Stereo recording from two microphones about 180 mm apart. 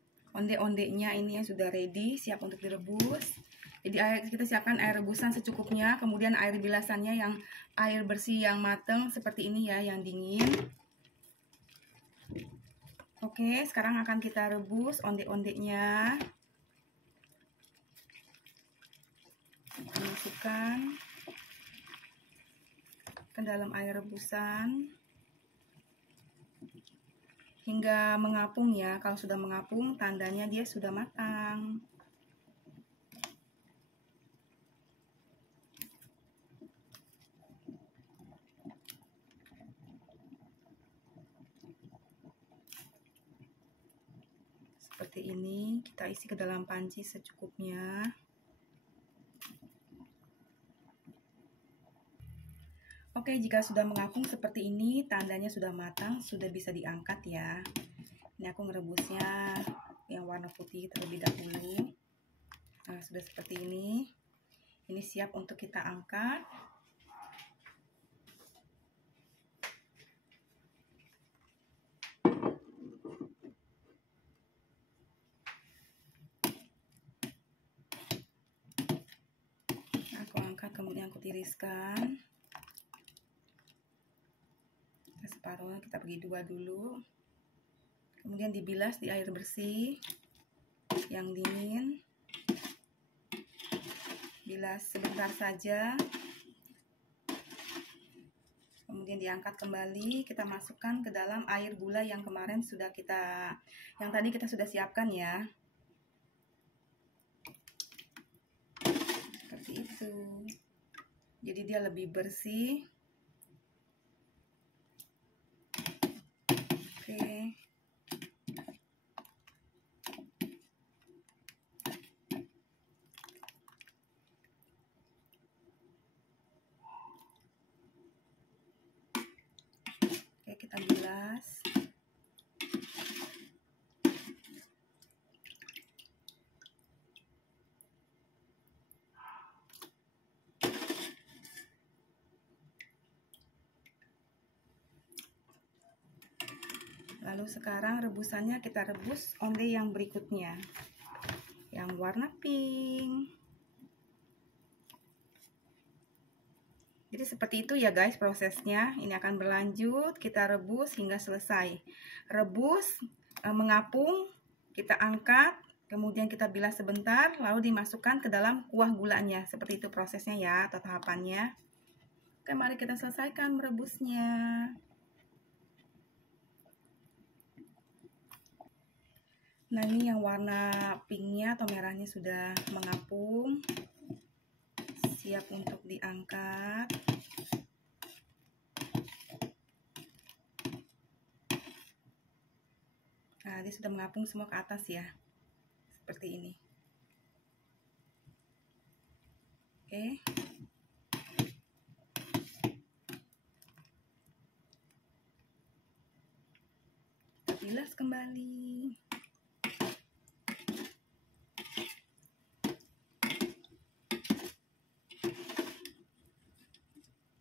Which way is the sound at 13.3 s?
70° right (ahead or behind).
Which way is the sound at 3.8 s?
60° right (ahead or behind).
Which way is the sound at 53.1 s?
50° right (ahead or behind).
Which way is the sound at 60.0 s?
50° right (ahead or behind).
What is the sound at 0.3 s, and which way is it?
Speech, 45° right (ahead or behind).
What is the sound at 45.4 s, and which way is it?
Speech, 70° right (ahead or behind).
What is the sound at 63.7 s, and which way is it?
Speech, 55° right (ahead or behind).